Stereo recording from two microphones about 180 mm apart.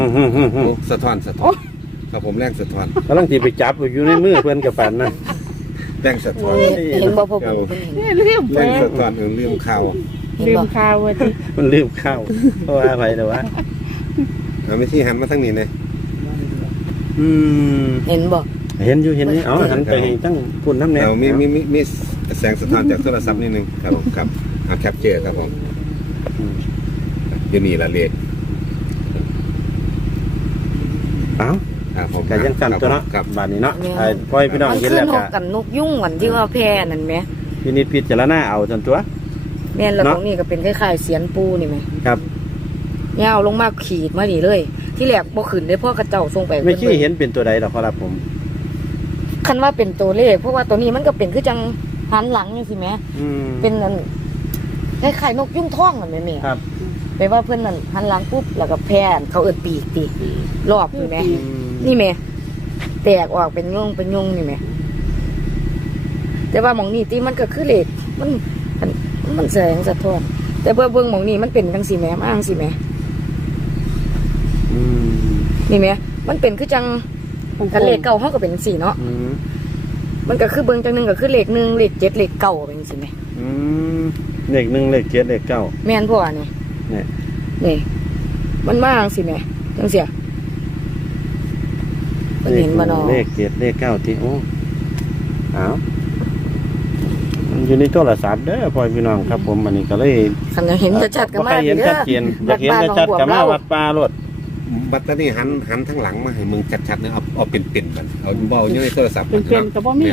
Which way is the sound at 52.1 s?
25° right (ahead or behind).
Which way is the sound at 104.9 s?
65° left (ahead or behind).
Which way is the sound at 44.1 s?
15° right (ahead or behind).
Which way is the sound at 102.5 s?
15° right (ahead or behind).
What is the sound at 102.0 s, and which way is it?
Speech, centre (ahead or behind).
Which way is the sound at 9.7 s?
65° left (ahead or behind).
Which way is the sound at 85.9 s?
10° right (ahead or behind).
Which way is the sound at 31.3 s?
5° left (ahead or behind).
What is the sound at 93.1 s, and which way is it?
Speech, 10° left (ahead or behind).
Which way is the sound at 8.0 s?
35° right (ahead or behind).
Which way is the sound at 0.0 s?
20° left (ahead or behind).